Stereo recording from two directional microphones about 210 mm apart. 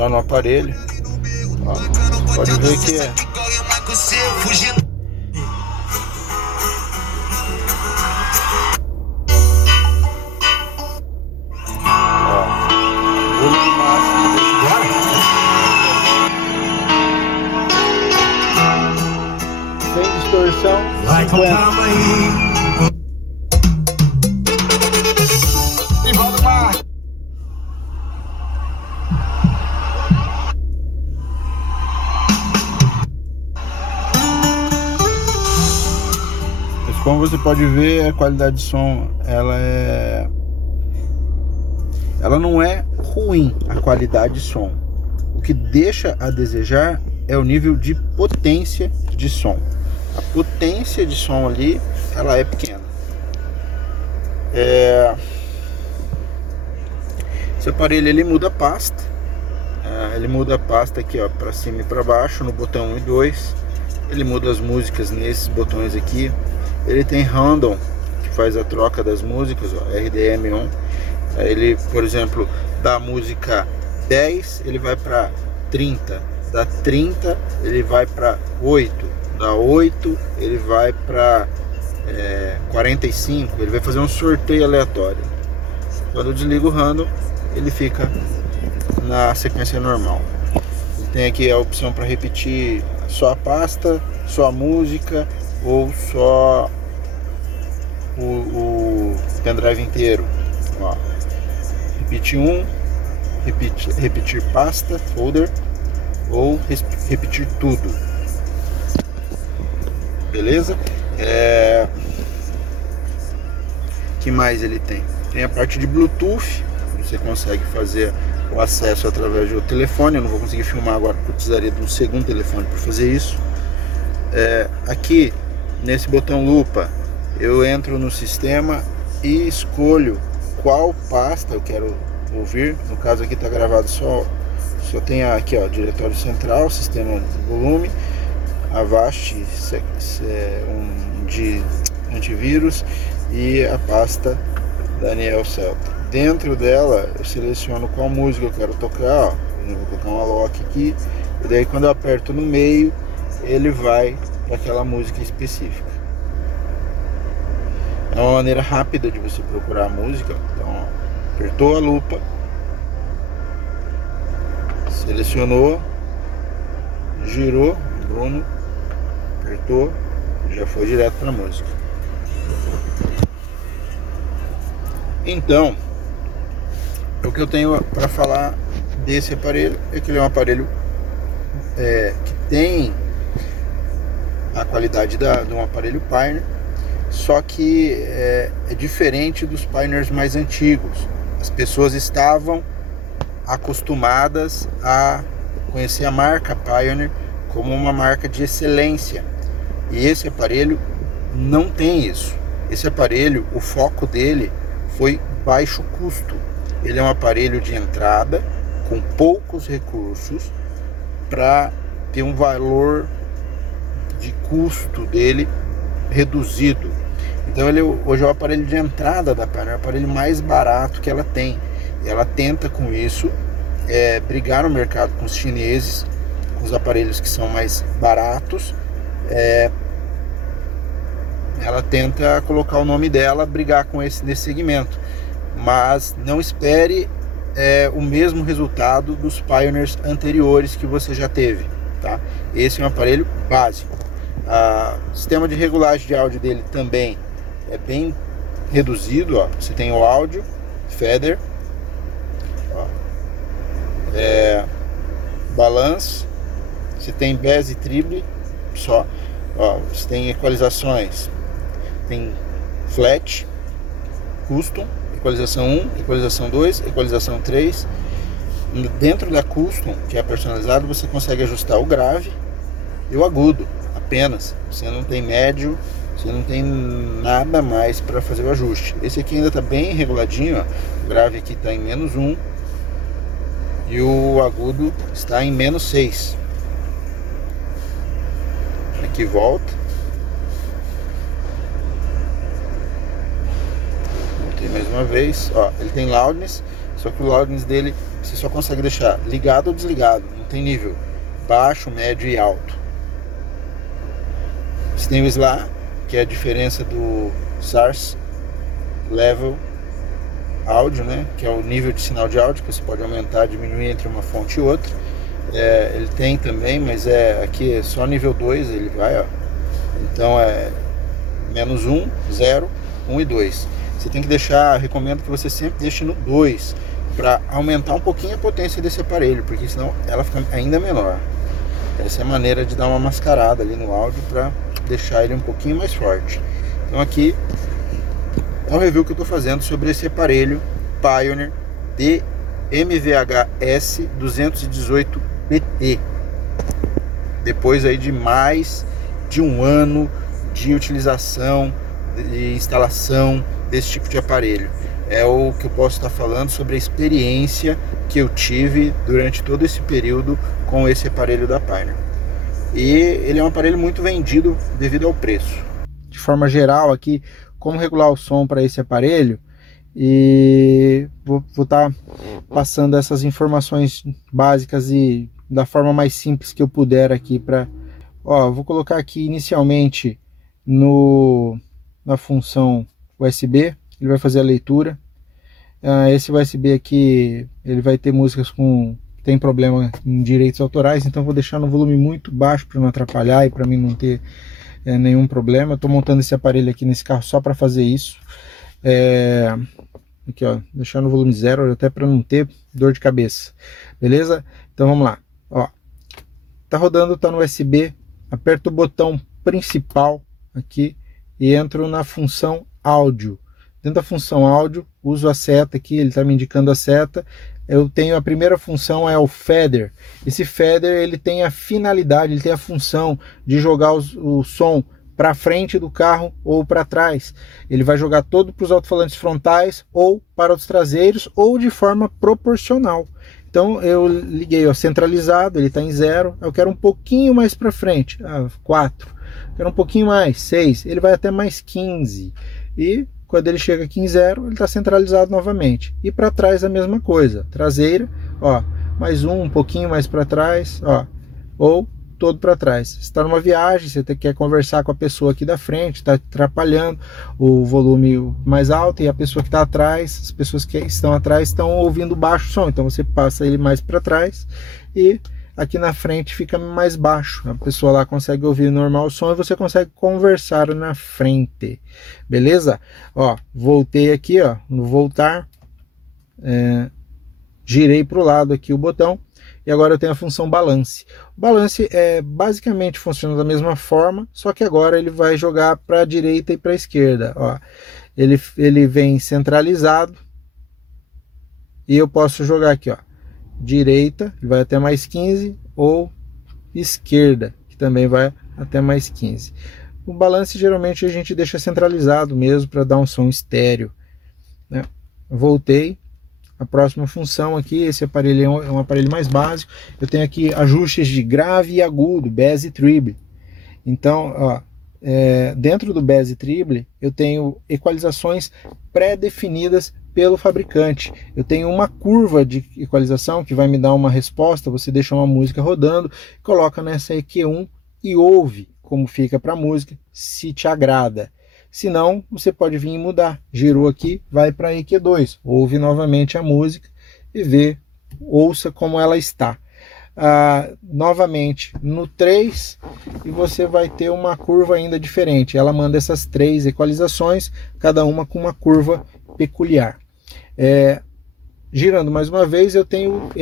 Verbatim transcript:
Tá no aparelho. Ó, pode ver que é. Sem distorção, cinquenta. Como você pode ver, a qualidade de som, ela é... ela não é ruim, a qualidade de som. O que deixa a desejar é o nível de potência de som. A potência de som ali, ela é pequena. É... Esse aparelho, ele muda a pasta. É, ele muda a pasta aqui, ó, para cima e para baixo, no botão um e dois. Ele muda as músicas nesses botões aqui. Ele tem random, que faz a troca das músicas, ó, R D M on. Ele, por exemplo, da música dez, ele vai para trinta. Da trinta, ele vai para oito. Da oito, ele vai para é, quarenta e cinco. Ele vai fazer um sorteio aleatório. Quando eu desligo o random, ele fica na sequência normal. Ele tem aqui a opção para repetir só a pasta, só a música, ou só o, o pendrive inteiro. Ó. Repetir um, repetir, repetir pasta, folder, ou res, repetir tudo. Beleza? É... que mais ele tem? Tem a parte de Bluetooth. Você consegue fazer o acesso através do telefone. Eu não vou conseguir filmar agora porque eu precisaria de um segundo telefone para fazer isso. É, aqui nesse botão lupa, eu entro no sistema e escolho qual pasta eu quero ouvir. No caso aqui está gravado só, só tem aqui, ó, diretório central, sistema de volume, Avast, um de antivírus e a pasta Daniel Celta. Dentro dela eu seleciono qual música eu quero tocar, ó. Eu vou colocar um Alok aqui, e daí quando eu aperto no meio, ele vai para aquela música específica. É uma maneira rápida de você procurar a música. Então, ó, apertou a lupa, selecionou, girou, Bruno, apertou, já foi direto para a música. Então, o que eu tenho para falar desse aparelho é que ele é um aparelho é, que tem a qualidade da, de um aparelho Pioneer, só que é, é diferente dos Pioneers mais antigos. As pessoas estavam acostumadas a conhecer a marca Pioneer como uma marca de excelência, e esse aparelho não tem isso. Esse aparelho, o foco dele foi baixo custo. Ele é um aparelho de entrada com poucos recursos para ter um valor de custo dele reduzido. Então ele hoje é o aparelho de entrada da Pioneer, é o aparelho mais barato que ela tem. E ela tenta com isso é, brigar no mercado com os chineses, com os aparelhos que são mais baratos. É, ela tenta colocar o nome dela, brigar com esse nesse segmento, mas não espere é, o mesmo resultado dos Pioneers anteriores que você já teve, tá? Esse é um aparelho básico. Ah, o sistema de regulagem de áudio dele também é bem reduzido, ó. Você tem o áudio feather, ó, é, balance, você tem bass e treble só, ó, você tem equalizações, tem flat, custom, equalização um, equalização dois, equalização três. Dentro da custom, que é personalizado, você consegue ajustar o grave e o agudo apenas. Você não tem médio, você não tem nada mais para fazer o ajuste. Esse aqui ainda está bem reguladinho, ó. O grave aqui está em menos um e o agudo está em menos seis. Aqui volta. Voltei mais uma vez. Ó, ele tem loudness, só que o loudness dele você só consegue deixar ligado ou desligado. Não tem nível baixo, médio e alto. Você tem o S L A, que é a diferença do Source Level áudio, né? Que é o nível de sinal de áudio que você pode aumentar, diminuir entre uma fonte e outra. É, ele tem também, mas é aqui é só nível dois, ele vai, ó. Então é menos um, zero, um e dois. Você tem que deixar, recomendo que você sempre deixe no dois, para aumentar um pouquinho a potência desse aparelho, porque senão ela fica ainda menor. Essa é a maneira de dar uma mascarada ali no áudio para deixar ele um pouquinho mais forte. Então aqui é um review que eu estou fazendo sobre esse aparelho Pioneer D M V H S duzentos e dezoito B T. Depois aí de mais de um ano de utilização e instalação desse tipo de aparelho, é o que eu posso estar falando sobre a experiência que eu tive durante todo esse período com esse aparelho da Pioneer. E ele é um aparelho muito vendido devido ao preço. De forma geral aqui, como regular o som para esse aparelho, e vou estar passando essas informações básicas e da forma mais simples que eu puder aqui para, ó, vou colocar aqui inicialmente no na função U S B, ele vai fazer a leitura. Uh, esse U S B aqui, ele vai ter músicas com tem problema em direitos autorais, então vou deixar no volume muito baixo para não atrapalhar e para mim não ter é, nenhum problema. Eu estou montando esse aparelho aqui nesse carro só para fazer isso. É, aqui ó, deixar no volume zero até para não ter dor de cabeça, beleza? Então vamos lá, ó, tá rodando, tá no U S B, aperto o botão principal aqui e entro na função áudio. Dentro da função áudio, uso a seta aqui, ele está me indicando a seta. Eu tenho a primeira função, é o Fader. Esse Fader, ele tem a finalidade, ele tem a função de jogar os, o som para frente do carro ou para trás. Ele vai jogar todo para os alto-falantes frontais ou para os traseiros ou de forma proporcional. Então eu liguei, ó, centralizado, ele está em zero. Eu quero um pouquinho mais para frente, ah, quatro. Quero um pouquinho mais, seis. Ele vai até mais quinze. E quando ele chega aqui em zero, ele está centralizado novamente. E para trás a mesma coisa. Traseira, ó, mais um, um pouquinho mais para trás, ó, ou todo para trás. Você está numa viagem, você quer conversar com a pessoa aqui da frente, está atrapalhando o volume mais alto, e a pessoa que está atrás, as pessoas que estão atrás estão ouvindo baixo som, então você passa ele mais para trás e aqui na frente fica mais baixo. A pessoa lá consegue ouvir normal o som e você consegue conversar na frente. Beleza? Ó, voltei aqui, ó, no voltar, é, girei para o lado aqui o botão e agora eu tenho a função balance. O balance é basicamente funciona da mesma forma, só que agora ele vai jogar para a direita e para a esquerda. Ó, ele, ele vem centralizado e eu posso jogar aqui, ó, direita, ele vai até mais quinze, ou esquerda, que também vai até mais quinze. O balance geralmente a gente deixa centralizado mesmo para dar um som estéreo, né? Voltei. A próxima função aqui, esse aparelho é um, é um aparelho mais básico. Eu tenho aqui ajustes de grave e agudo, bass e treble. Então, ó, é, dentro do bass e treble eu tenho equalizações pré-definidas pelo fabricante. Eu tenho uma curva de equalização que vai me dar uma resposta. Você deixa uma música rodando, coloca nessa E Q um e ouve como fica para a música, se te agrada. Se não, você pode vir e mudar. Girou aqui, vai para E Q dois. Ouve novamente a música e vê, ouça como ela está. Ah, novamente no três, e você vai ter uma curva ainda diferente. Ela manda essas três equalizações, cada uma com uma curva peculiar. É, girando mais uma vez, eu tenho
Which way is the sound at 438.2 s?
Centre (ahead or behind).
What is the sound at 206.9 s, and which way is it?
Speech, 20° left (ahead or behind).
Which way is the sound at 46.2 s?
20° left (ahead or behind).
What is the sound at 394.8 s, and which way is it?
Speech, 10° left (ahead or behind).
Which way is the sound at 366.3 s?
10° left (ahead or behind).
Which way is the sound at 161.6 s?
30° left (ahead or behind).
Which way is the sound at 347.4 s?
20° left (ahead or behind).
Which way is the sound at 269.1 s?
25° left (ahead or behind).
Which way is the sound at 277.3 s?
30° left (ahead or behind).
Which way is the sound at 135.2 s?
30° left (ahead or behind).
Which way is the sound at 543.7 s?
25° left (ahead or behind).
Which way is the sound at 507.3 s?
15° left (ahead or behind).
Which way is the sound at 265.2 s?
25° left (ahead or behind).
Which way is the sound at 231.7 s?
25° left (ahead or behind).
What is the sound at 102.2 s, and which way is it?
Speech, 20° left (ahead or behind).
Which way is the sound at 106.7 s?
20° left (ahead or behind).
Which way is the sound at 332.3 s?
25° left (ahead or behind).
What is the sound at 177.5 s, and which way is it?
A man's voice, 25° left (ahead or behind).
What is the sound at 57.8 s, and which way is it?
Speech, 20° left (ahead or behind).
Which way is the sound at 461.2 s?
10° left (ahead or behind).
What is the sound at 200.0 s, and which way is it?
A man's voice, 20° left (ahead or behind).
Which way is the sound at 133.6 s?
30° left (ahead or behind).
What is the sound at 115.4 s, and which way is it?
Speech, 25° left (ahead or behind).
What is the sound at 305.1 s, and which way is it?
Speech, 25° left (ahead or behind).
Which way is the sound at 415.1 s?
10° left (ahead or behind).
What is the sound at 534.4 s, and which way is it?
Speech, 30° left (ahead or behind).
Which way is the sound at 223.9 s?
20° left (ahead or behind).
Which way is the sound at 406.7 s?
10° left (ahead or behind).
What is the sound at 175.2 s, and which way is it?
A man's voice, 25° left (ahead or behind).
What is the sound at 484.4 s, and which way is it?
Speech, 15° left (ahead or behind).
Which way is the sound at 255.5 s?
25° left (ahead or behind).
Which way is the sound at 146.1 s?
30° left (ahead or behind).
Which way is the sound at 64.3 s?
20° left (ahead or behind).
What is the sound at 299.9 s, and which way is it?
Speech, 25° left (ahead or behind).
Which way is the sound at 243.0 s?
25° left (ahead or behind).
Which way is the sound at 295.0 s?
25° left (ahead or behind).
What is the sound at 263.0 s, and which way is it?
Speech, 25° left (ahead or behind).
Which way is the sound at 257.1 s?
25° left (ahead or behind).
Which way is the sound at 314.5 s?
25° left (ahead or behind).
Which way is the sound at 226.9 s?
20° left (ahead or behind).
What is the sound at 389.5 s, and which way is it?
Speech, 25° left (ahead or behind).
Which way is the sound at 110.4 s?
20° left (ahead or behind).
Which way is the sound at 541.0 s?
15° left (ahead or behind).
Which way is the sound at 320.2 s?
25° left (ahead or behind).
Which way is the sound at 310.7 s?
25° left (ahead or behind).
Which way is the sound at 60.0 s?
20° left (ahead or behind).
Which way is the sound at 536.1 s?
15° left (ahead or behind).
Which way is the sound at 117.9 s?
25° left (ahead or behind).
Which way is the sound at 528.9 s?
20° left (ahead or behind).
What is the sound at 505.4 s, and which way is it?
Speech, 15° left (ahead or behind).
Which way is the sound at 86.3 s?
25° left (ahead or behind).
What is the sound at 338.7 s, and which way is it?
Speech, 15° left (ahead or behind).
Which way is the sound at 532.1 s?
10° left (ahead or behind).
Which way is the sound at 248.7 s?
25° left (ahead or behind).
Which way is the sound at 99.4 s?
20° left (ahead or behind).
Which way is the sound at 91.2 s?
20° left (ahead or behind).